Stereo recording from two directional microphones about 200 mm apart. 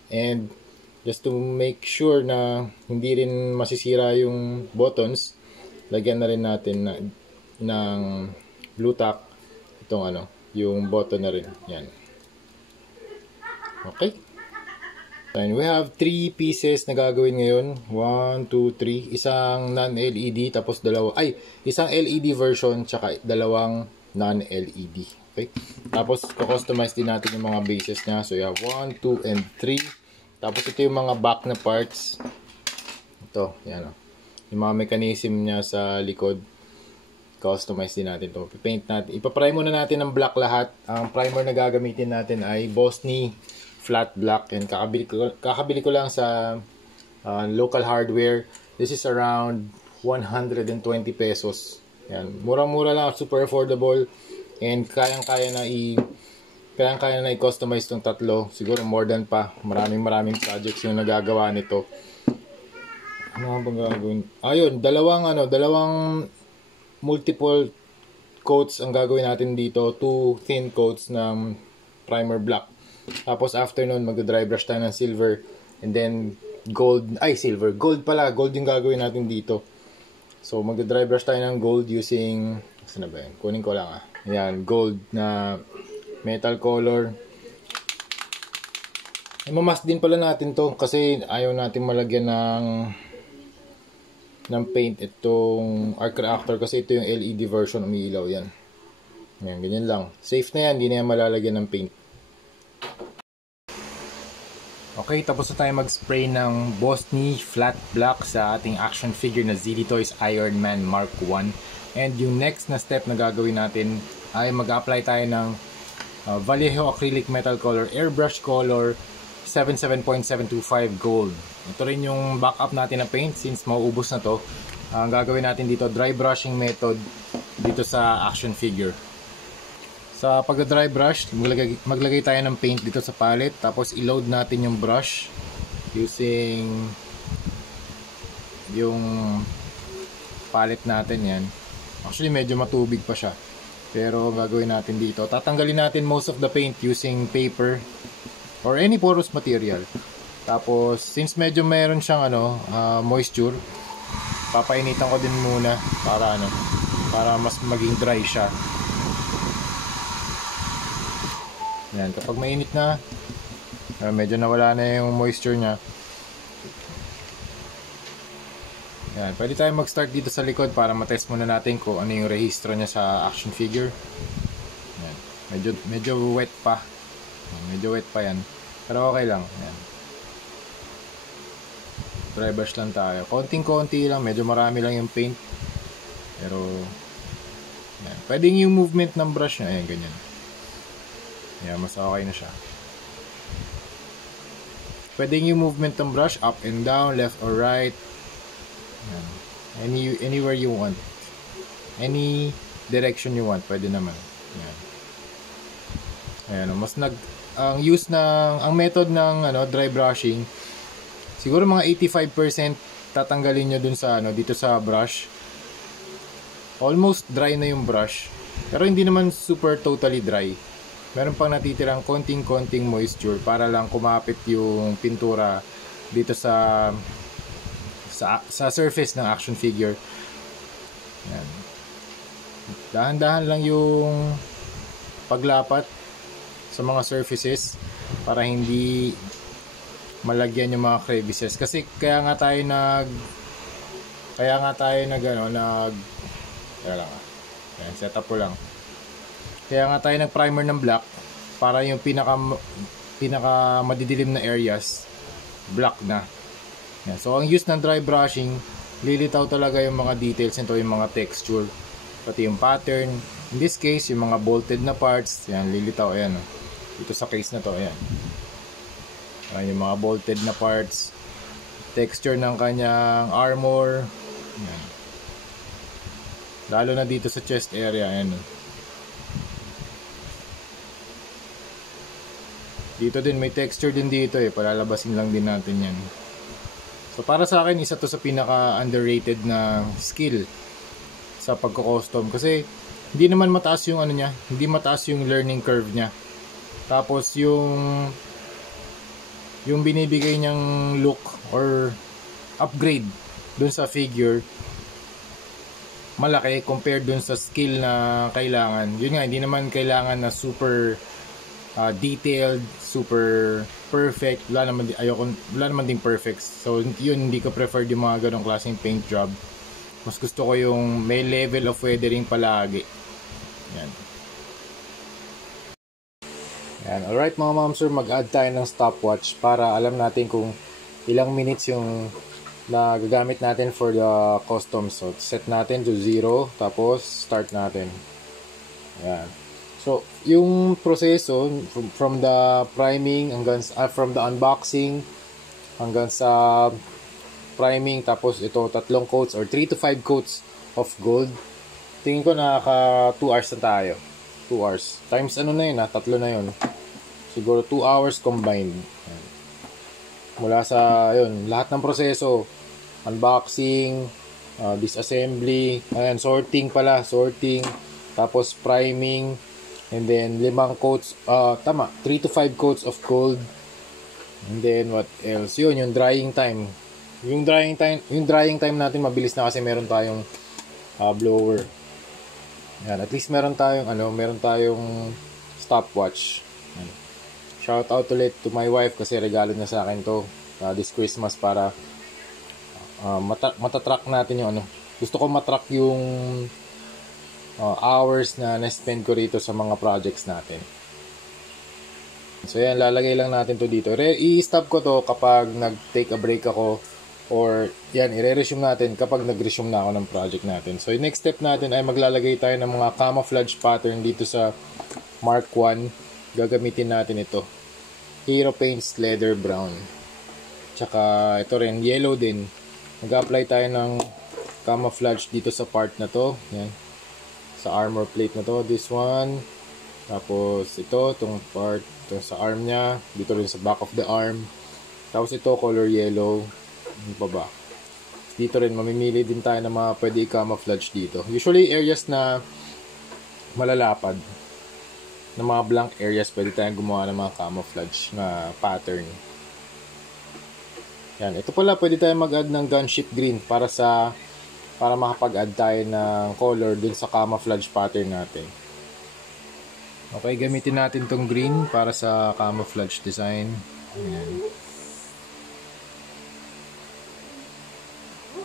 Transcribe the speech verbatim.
And just to make sure na hindi rin masisira yung buttons, lagyan na rin natin na, ng blue tack itong ano, yung button na rin. Yan. Okay. And we have three pieces na gagawin ngayon. one, two, three. Isang non-L E D, tapos dalawa. Ay, isang L E D version, tsaka dalawang non-L E D. Okay. Tapos, kustomize din natin yung mga bases niya. So, you have one, two, and three. Tapos, ito yung mga back na parts. Ito, yan o. Yung mga mechanism niya sa likod. Customize din natin ito. Paint natin. Ipa-primer na natin ng black lahat. Ang primer na gagamitin natin ay Bosney Flat Black. And kakabili ko, kakabili ko lang sa uh, local hardware. This is around one hundred twenty pesos. Yan. Murang-mura lang. Super affordable. And kayang-kaya na i- kayang-kaya na i-customize itong tatlo. Siguro more than pa. Maraming-maraming projects yung nagagawa nito. Ano bang gagawin? Ayun. Dalawang ano. Dalawang multiple coats ang gagawin natin dito. Two thin coats ng primer black. Tapos after nun, mag-dry brush tayo ng silver. And then gold. Ay, silver. Gold pala. Gold yung gagawin natin dito. So, mag-dry brush tayo ng gold using... Saan na ba yun? Kunin ko lang ah. Ayan. Gold na metal color. E, mamas din pala natin to. Kasi ayaw natin malagyan ng... ng paint itong arc reactor kasi ito yung L E D version, umiilaw yan. Ayan, ganyan lang. Safe na yan, hindi na yan malalagyan ng paint. Okay, tapos na tayo mag-spray ng Bosney Flat Black sa ating action figure na Z D Toys Iron Man Mark one. And yung next na step na gagawin natin ay mag-apply tayo ng uh, Vallejo Acrylic Metal Color Airbrush Color seventy-seven point seven two five Gold. Ito rin yung backup natin na paint since mauubos na to. Ang uh, gagawin natin dito, dry brushing method dito sa action figure. Sa pag-dry brush, maglagay, maglagay tayo ng paint dito sa palette. Tapos i-load natin yung brush using yung palette natin yan. Actually medyo matubig pa siya. Pero gagawin natin dito, tatanggalin natin most of the paint using paper or any porous material. Tapos, since medyo meron siyang ano, uh, moisture, papainitan ko din muna para ano, para mas maging dry siya. Yan, kapag mainit na, uh, medyo nawala na yung moisture niya. Yan, pwede tayo mag-start dito sa likod para matest muna natin kung ano yung rehistro niya sa action figure. Yan, medyo medyo wet pa. Medyo wet pa yan. Pero okay lang. Yan. Dry brush lang tayo. Konting-konti lang. Medyo marami lang yung paint. Pero, yan. Pwedeng yung movement ng brush na. Ayan, ganyan. Yan, mas okay na siya. Pwedeng yung movement ng brush. Up and down, left or right. Yan. Any, anywhere you want. Any direction you want. Pwede naman. Yan. Ayan, mas nag... Ang use ng... Ang method ng ano, dry brushing... Siguro mga eighty-five percent tatanggalin nyo dun sa ano, dito sa brush. Almost dry na yung brush. Pero hindi naman super totally dry. Meron pang natitirang konting-konting moisture para lang kumapit yung pintura dito sa sa, sa surface ng action figure. Yan. Dahan-dahan lang yung paglapat sa mga surfaces para hindi malagyan yung mga crevices kasi kaya nga tayo nag kaya nga tayo nag ano nag kaya lang Ayan, setup ko lang. Kaya nga tayo nag-primer ng black para yung pinaka pinaka madidilim na areas black na. Ayan. So ang use ng dry brushing, lilitaw talaga yung mga details nito, yung mga texture, pati yung pattern. In this case, yung mga bolted na parts, ayan, lilitaw. Ayan, dito sa case na to, ayan. Ayan, yung mga bolted na parts, texture ng kanyang armor, ayan. Lalo na dito sa chest area, ayan. Dito din, may texture din dito eh, palalabasin lang din natin yan. So para sa akin, isa to sa pinaka underrated na skill sa pagko-custom, kasi hindi naman mataas yung ano niya, hindi mataas yung learning curve niya. Tapos yung yung binibigay niyang look or upgrade dun sa figure malaki compared dun sa skill na kailangan. Yun nga, hindi naman kailangan na super uh, detailed, super perfect. Wala naman, ayoko, wala naman ding perfect. So yun, hindi ko preferred yung mga ganong klaseng paint job. Mas gusto ko yung may level of weathering palagi. Yan. Yan. Alright mga ma'am sir, mag-add tayo ng stopwatch para alam natin kung ilang minutes yung na gagamit natin for the custom. So set natin to zero, tapos start natin. Yan. So yung proseso from, from the priming hanggang uh, from the unboxing hanggang sa priming, tapos ito tatlong coats or three to five coats of gold. Tingin ko nakaka two hours na tayo. two hours. Times ano na yun ha? Tatlo na yun. Siguro two hours combined. Mula sa yun, lahat ng proseso, unboxing, uh, disassembly, ayan, sorting pala, sorting, tapos priming, and then limang coats, uh, tama, three to five coats of gold. And then what else? Yun, yung drying time. Yung drying time, yung drying time natin mabilis na kasi meron tayong uh, blower. Yan, at least meron tayong ano, meron tayong stopwatch. Yan. Shout out ulit to my wife kasi regalo niya sa akin to uh, this Christmas para uh, mata matatrack natin yung ano. Gusto ko matrack yung uh, hours na na-spend ko rito sa mga projects natin. So yan, lalagay lang natin to dito. I-stop ko to kapag nag-take a break ako, or yan, i-resume natin kapag nag-resume na ako ng project natin. So yung next step natin ay maglalagay tayo ng mga camouflage pattern dito sa Mark one. Gagamitin natin ito. Hero Paints Leather Brown. Tsaka ito rin, yellow din. Mag-apply tayo ng camouflage dito sa part na to. Yan. Sa armor plate na to. This one. Tapos ito, itong part ito sa arm niya. Dito rin sa back of the arm. Tapos ito, color yellow. Ano pa ba? Dito rin, mamimili din tayo ng mga pwede i-camouflage dito. Usually, areas na malalapad, na mga blank areas, pwede tayong gumawa ng mga camouflage na pattern. Yan. Ito pala, pwede tayong mag-add ng gunship green para sa para makapag-add tayo ng color dun sa camouflage pattern natin. Okay, gamitin natin tong green para sa camouflage design. Ayan.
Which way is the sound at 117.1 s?
30° left (ahead or behind).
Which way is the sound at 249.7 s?
40° left (ahead or behind).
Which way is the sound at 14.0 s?
25° left (ahead or behind).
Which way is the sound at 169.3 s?
35° left (ahead or behind).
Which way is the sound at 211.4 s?
45° left (ahead or behind).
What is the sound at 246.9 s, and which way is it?
Speech, 35° left (ahead or behind).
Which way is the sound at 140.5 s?
45° left (ahead or behind).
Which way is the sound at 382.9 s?
15° left (ahead or behind).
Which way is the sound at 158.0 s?
40° left (ahead or behind).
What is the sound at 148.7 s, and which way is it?
Speech, 45° left (ahead or behind).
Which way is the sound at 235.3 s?
45° left (ahead or behind).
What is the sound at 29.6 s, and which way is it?
Speech, 10° left (ahead or behind).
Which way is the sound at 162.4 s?
35° left (ahead or behind).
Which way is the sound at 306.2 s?
40° left (ahead or behind).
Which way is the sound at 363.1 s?
25° left (ahead or behind).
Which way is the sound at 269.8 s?
35° left (ahead or behind).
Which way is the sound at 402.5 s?
20° left (ahead or behind).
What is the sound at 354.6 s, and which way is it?
Speech, 25° left (ahead or behind).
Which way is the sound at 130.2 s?
40° left (ahead or behind).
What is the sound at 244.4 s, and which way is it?
Speech, 35° left (ahead or behind).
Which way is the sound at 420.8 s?
40° left (ahead or behind).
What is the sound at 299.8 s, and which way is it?
Speech, 40° left (ahead or behind).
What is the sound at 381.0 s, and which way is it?
Speech, 35° left (ahead or behind).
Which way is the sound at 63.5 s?
30° left (ahead or behind).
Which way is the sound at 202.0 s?
45° left (ahead or behind).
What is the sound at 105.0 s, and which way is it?
Speech, 30° left (ahead or behind).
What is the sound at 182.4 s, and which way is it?
Speech, 40° left (ahead or behind).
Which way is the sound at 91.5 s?
15° right (ahead or behind).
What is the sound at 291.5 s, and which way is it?
Speech, 45° left (ahead or behind).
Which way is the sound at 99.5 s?
15° left (ahead or behind).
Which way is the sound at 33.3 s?
20° left (ahead or behind).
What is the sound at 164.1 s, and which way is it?
Speech, 45° left (ahead or behind).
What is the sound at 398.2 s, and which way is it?
Speech, 25° left (ahead or behind).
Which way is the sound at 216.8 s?
45° left (ahead or behind).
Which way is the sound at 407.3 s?
30° left (ahead or behind).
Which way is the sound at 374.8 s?
30° left (ahead or behind).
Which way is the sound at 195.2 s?
45° left (ahead or behind).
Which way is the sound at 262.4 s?
40° left (ahead or behind).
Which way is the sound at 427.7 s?
20° left (ahead or behind).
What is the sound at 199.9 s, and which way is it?
Speech, 45° left (ahead or behind).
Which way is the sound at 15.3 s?
25° left (ahead or behind).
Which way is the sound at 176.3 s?
45° left (ahead or behind).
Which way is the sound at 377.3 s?
40° left (ahead or behind).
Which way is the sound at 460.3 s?
35° left (ahead or behind).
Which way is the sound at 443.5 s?
30° left (ahead or behind).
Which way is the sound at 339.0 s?
20° left (ahead or behind).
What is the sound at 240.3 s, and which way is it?
Speech, 45° left (ahead or behind).